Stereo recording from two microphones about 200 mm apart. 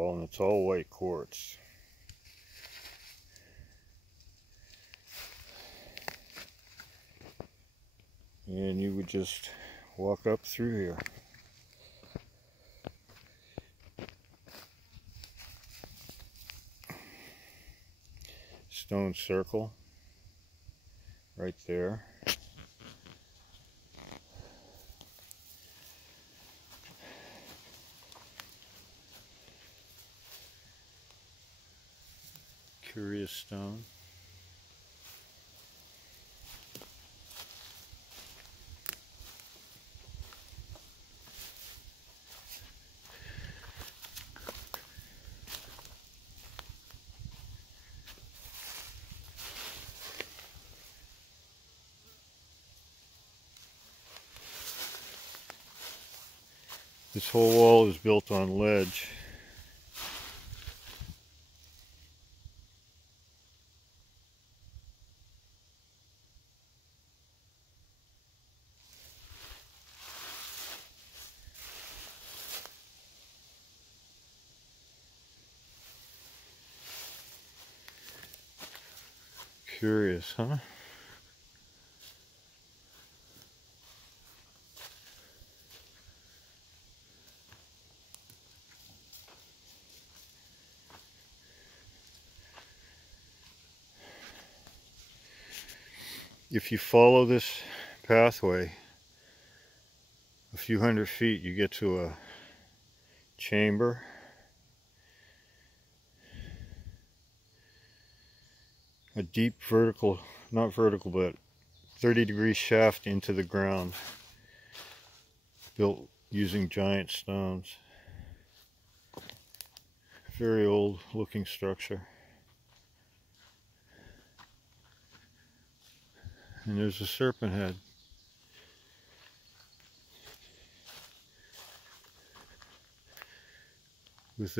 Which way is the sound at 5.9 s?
5° left (ahead or behind).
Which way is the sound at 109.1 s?
Centre (ahead or behind).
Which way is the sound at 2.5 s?
50° left (ahead or behind).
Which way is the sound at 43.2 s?
Centre (ahead or behind).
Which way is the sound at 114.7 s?
5° left (ahead or behind).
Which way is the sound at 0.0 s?
10° right (ahead or behind).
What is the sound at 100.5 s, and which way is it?
Speech, centre (ahead or behind).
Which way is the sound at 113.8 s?
10° left (ahead or behind).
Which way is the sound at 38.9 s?
5° right (ahead or behind).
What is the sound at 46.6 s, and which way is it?
Walk, centre (ahead or behind).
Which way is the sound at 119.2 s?
Centre (ahead or behind).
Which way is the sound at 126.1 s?
Centre (ahead or behind).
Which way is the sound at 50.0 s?
15° right (ahead or behind).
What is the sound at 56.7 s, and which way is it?
Speech, 5° left (ahead or behind).